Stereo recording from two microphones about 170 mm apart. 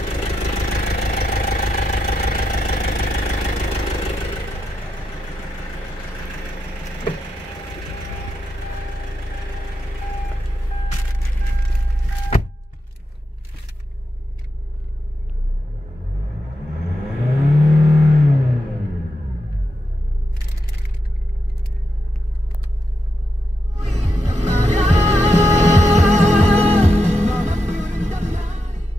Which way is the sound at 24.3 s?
40° right (ahead or behind).